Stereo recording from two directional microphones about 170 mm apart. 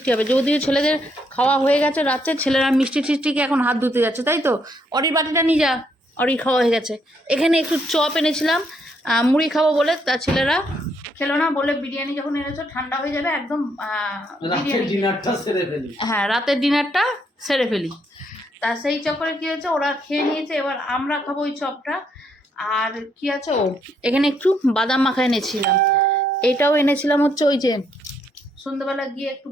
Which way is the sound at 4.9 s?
25° right (ahead or behind).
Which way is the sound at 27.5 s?
25° left (ahead or behind).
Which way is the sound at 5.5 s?
5° right (ahead or behind).